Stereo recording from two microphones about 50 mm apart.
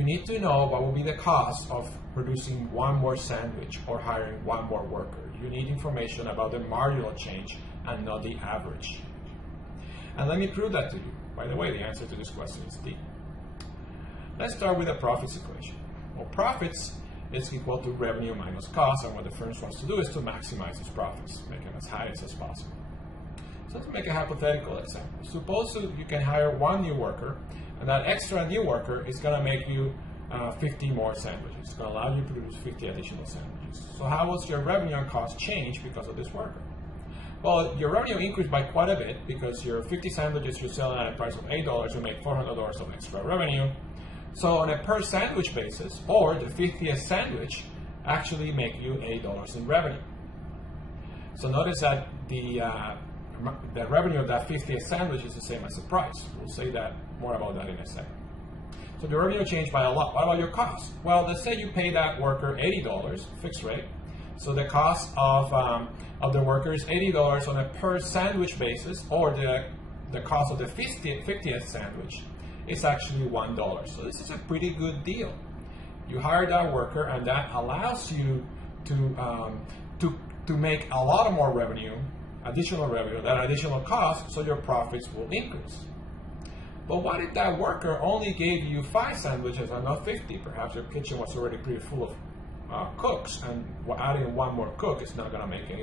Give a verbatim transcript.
You need to know what will be the cost of producing one more sandwich or hiring one more worker. You need information about the marginal change and not the average change. And let me prove that to you. By the way, the answer to this question is D. Let's start with the profits equation. Well, profits is equal to revenue minus cost, and what the firm wants to do is to maximize its profits, make them as high as possible. So to make a hypothetical example, suppose you can hire one new worker, and that extra new worker is going to make you uh, fifty more sandwiches. It's going to allow you to produce fifty additional sandwiches. So how was your revenue and cost change because of this worker? Well, your revenue increased by quite a bit because your fifty sandwiches you're selling at a price of eight dollars, you make four hundred dollars of extra revenue. So on a per sandwich basis, or the fiftieth sandwich actually make you eight dollars in revenue. So notice that the uh, the revenue of that fiftieth sandwich is the same as the price. We'll say that more about that in a second. So the revenue changed by a lot. What about your cost? Well, let's say you pay that worker eighty dollars, fixed rate. So the cost of, um, of the worker is eighty dollars on a per sandwich basis, or the, the cost of the fiftieth sandwich is actually one dollar. So this is a pretty good deal. You hire that worker, and that allows you to, um, to, to make a lot more revenue, additional revenue, that additional cost, so your profits will increase. But what if that worker only gave you five sandwiches and not fifty? Perhaps your kitchen was already pretty full of uh, cooks, and adding one more cook is not going to make any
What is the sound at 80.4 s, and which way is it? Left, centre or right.
A man's voice, left.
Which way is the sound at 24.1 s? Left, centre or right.
Left.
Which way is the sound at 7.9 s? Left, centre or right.
Left.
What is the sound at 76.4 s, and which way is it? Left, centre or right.
A man's voice, left.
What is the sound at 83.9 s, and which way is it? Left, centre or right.
A man's voice, left.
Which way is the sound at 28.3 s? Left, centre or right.
Left.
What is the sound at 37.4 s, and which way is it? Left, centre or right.
Speech, left.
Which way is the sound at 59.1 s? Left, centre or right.
Left.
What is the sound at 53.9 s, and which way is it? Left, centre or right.
A man's voice, left.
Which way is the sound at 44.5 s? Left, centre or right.
Left.